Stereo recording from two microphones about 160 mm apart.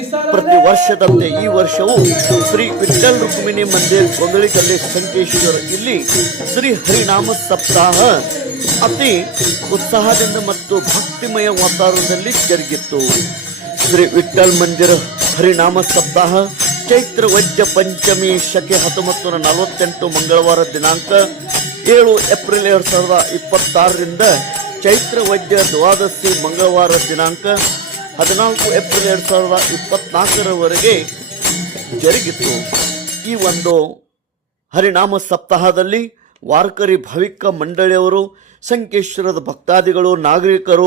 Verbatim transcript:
ಪ್ರತಿ ವರ್ಷದಂತೆ ಈ ವರ್ಷವೂ ಶ್ರೀ ವಿಠ್ಠಲ ರುಕ್ಮಿಣಿ ಮಂದಿರ ಗೊಂದಳಿಕಲ್ಲೆ ಸಂಕೇಶ್ವರ ಇಲ್ಲಿ ಶ್ರೀ ಹರಿನಾಮ ಸಪ್ತಾಹ ಅತಿ ಉತ್ಸಾಹದಿಂದ ಮತ್ತು ಭಕ್ತಿಮಯ ವಾತಾವರಣದಲ್ಲಿ ಜರುಗಿತ್ತು. ಶ್ರೀ ವಿಠ್ಠಲ ಮಂದಿರ ಹರಿನಾಮ ಸಪ್ತಾಹ ಚೈತ್ರ ವೈದ್ಯ ಪಂಚಮಿ ಶಕೆ ಹತ್ತೊಂಬತ್ತು ನೂರ ನಲವತ್ತೆಂಟು ಮಂಗಳವಾರ ದಿನಾಂಕ ಏಳು ಏಪ್ರಿಲ್ ಎರಡ್ ಸಾವಿರದ ಇಪ್ಪತ್ತಾರರಿಂದ ಚೈತ್ರ ವೈದ್ಯ ದ್ವಾದಶಿ ಮಂಗಳವಾರ ದಿನಾಂಕ ಹದಿನಾಲ್ಕು ಏಪ್ರಿಲ್ ಎರಡ್ ಸಾವಿರದ ಇಪ್ಪತ್ನಾಲ್ಕರವರೆಗೆ ಜರುಗಿತು. ಈ ಒಂದು ಹರಿನಾಮ ಸಪ್ತಾಹದಲ್ಲಿ ವಾರಕರಿ ಭಾವಿಕ ಮಂಡಳಿಯವರು, ಸಂಕೇಶ್ವರದ ಭಕ್ತಾದಿಗಳು, ನಾಗರಿಕರು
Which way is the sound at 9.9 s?
55° right (ahead or behind).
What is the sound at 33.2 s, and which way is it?
A man's voice, 45° right (ahead or behind).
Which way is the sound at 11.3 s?
50° right (ahead or behind).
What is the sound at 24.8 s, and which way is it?
A man's voice, 50° right (ahead or behind).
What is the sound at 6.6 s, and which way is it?
Jingle bell, 50° right (ahead or behind).